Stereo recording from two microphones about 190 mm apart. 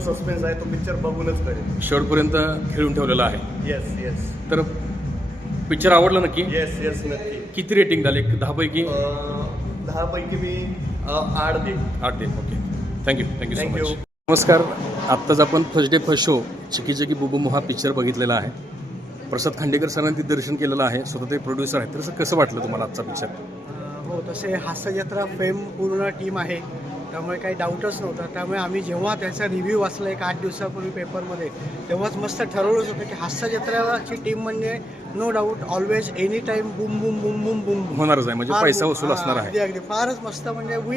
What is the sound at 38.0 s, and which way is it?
Speech, 15° right (ahead or behind).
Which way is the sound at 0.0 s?
10° right (ahead or behind).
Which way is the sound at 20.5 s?
15° right (ahead or behind).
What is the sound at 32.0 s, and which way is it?
Speech, 5° right (ahead or behind).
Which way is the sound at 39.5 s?
Centre (ahead or behind).